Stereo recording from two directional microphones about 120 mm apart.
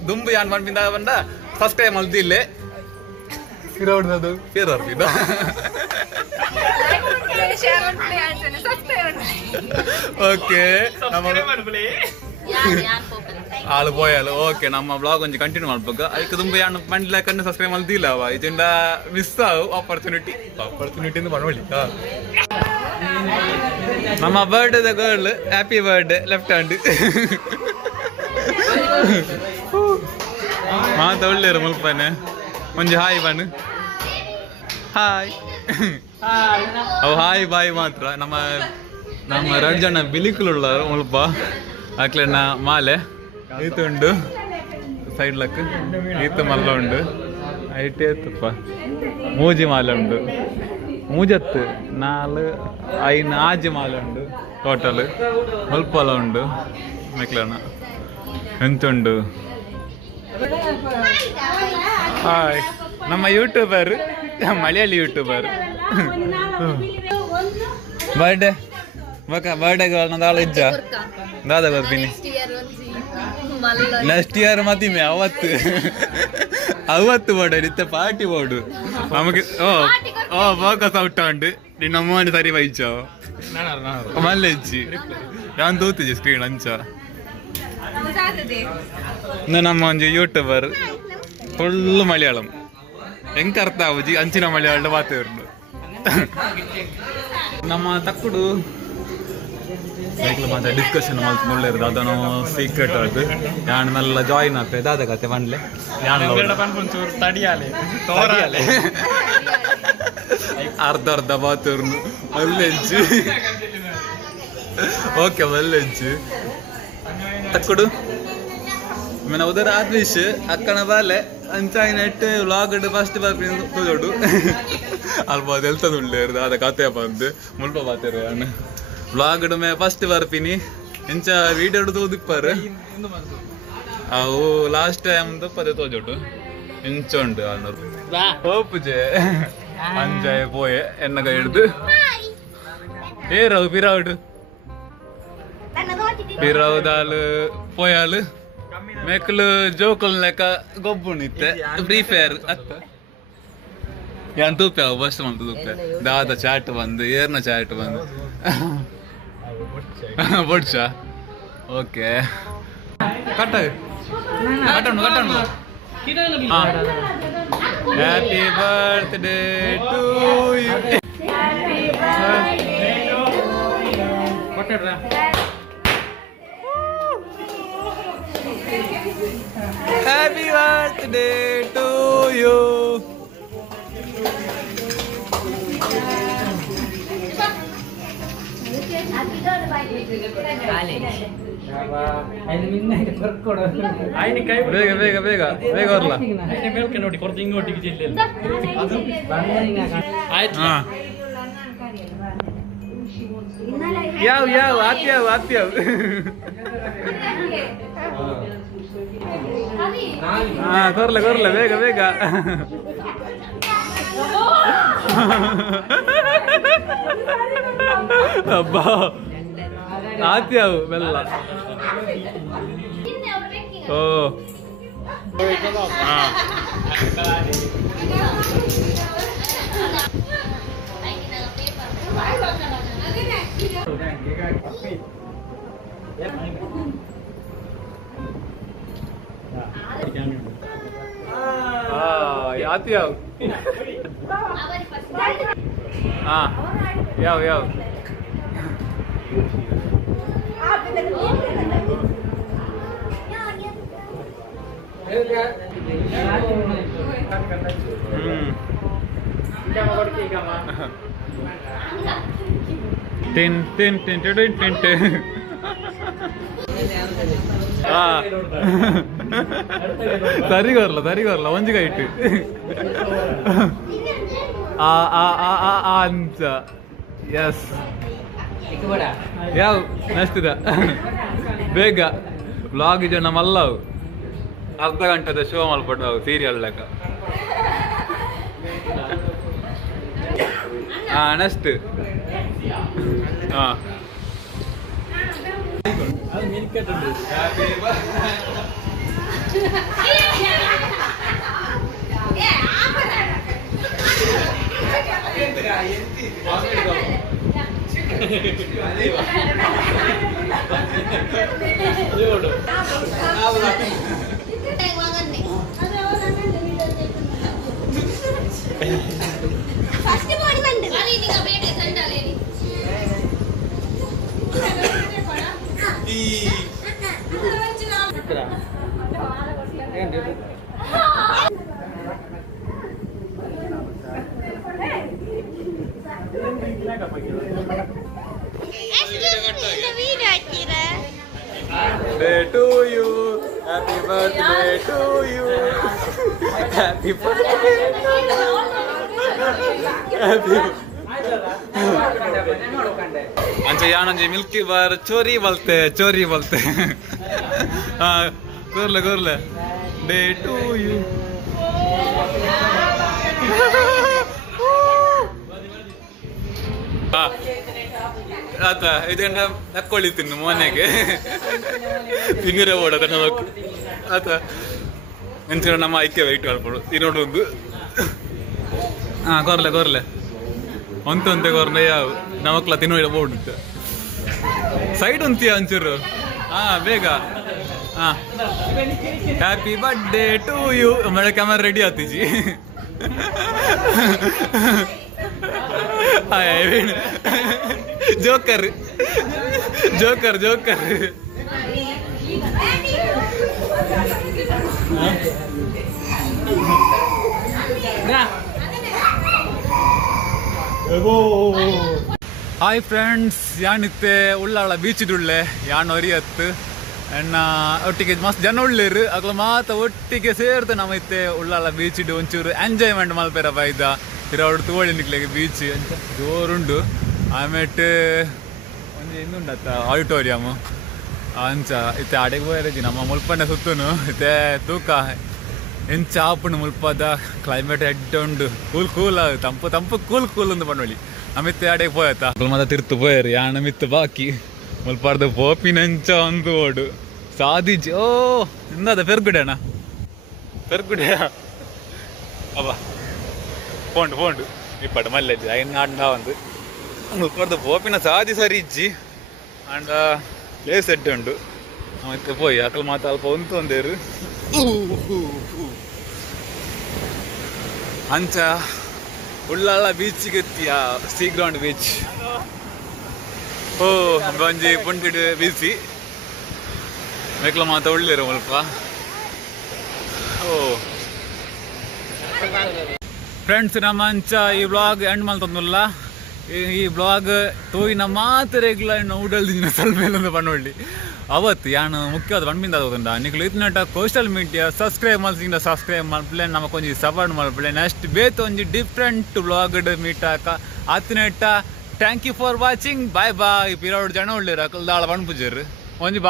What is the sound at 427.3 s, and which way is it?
Speech, 10° right (ahead or behind).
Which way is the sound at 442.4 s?
40° left (ahead or behind).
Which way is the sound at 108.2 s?
40° left (ahead or behind).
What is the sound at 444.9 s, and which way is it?
Speech, 35° left (ahead or behind).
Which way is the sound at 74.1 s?
25° left (ahead or behind).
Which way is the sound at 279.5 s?
35° left (ahead or behind).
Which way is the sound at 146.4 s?
70° left (ahead or behind).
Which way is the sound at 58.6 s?
10° left (ahead or behind).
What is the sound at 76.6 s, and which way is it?
A man's voice, 20° left (ahead or behind).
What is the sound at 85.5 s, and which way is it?
Speech, 10° left (ahead or behind).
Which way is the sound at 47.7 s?
20° left (ahead or behind).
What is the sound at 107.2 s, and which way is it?
Speech, 60° left (ahead or behind).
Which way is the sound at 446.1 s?
50° left (ahead or behind).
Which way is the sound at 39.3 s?
30° left (ahead or behind).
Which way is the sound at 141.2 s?
20° left (ahead or behind).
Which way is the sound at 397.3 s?
45° left (ahead or behind).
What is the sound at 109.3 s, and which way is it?
A man's voice, 5° left (ahead or behind).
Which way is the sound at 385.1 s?
20° left (ahead or behind).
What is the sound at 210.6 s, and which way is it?
Snicker, 20° left (ahead or behind).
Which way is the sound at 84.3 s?
30° left (ahead or behind).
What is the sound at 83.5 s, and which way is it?
A man's voice, 40° left (ahead or behind).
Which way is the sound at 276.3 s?
15° left (ahead or behind).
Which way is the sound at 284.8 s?
15° left (ahead or behind).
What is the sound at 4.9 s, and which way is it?
Speech, 35° left (ahead or behind).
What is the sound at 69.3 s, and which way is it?
A man's voice, 20° left (ahead or behind).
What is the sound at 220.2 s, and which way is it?
Snicker, 20° left (ahead or behind).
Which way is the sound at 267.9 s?
15° left (ahead or behind).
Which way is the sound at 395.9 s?
10° left (ahead or behind).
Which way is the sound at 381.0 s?
Centre (ahead or behind).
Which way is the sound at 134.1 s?
25° left (ahead or behind).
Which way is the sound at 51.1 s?
15° left (ahead or behind).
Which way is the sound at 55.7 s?
25° left (ahead or behind).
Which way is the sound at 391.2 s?
5° right (ahead or behind).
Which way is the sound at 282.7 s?
20° left (ahead or behind).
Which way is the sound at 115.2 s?
Centre (ahead or behind).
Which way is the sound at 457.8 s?
20° left (ahead or behind).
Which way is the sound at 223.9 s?
20° left (ahead or behind).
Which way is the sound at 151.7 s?
50° left (ahead or behind).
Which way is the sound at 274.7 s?
15° left (ahead or behind).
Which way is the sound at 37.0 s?
35° left (ahead or behind).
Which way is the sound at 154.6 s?
60° left (ahead or behind).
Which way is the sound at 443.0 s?
65° left (ahead or behind).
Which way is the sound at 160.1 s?
55° left (ahead or behind).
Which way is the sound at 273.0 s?
15° left (ahead or behind).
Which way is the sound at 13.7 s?
35° left (ahead or behind).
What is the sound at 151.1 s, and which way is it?
Speech, 35° left (ahead or behind).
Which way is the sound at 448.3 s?
5° left (ahead or behind).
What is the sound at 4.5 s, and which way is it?
Speech, 20° left (ahead or behind).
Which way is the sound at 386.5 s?
Centre (ahead or behind).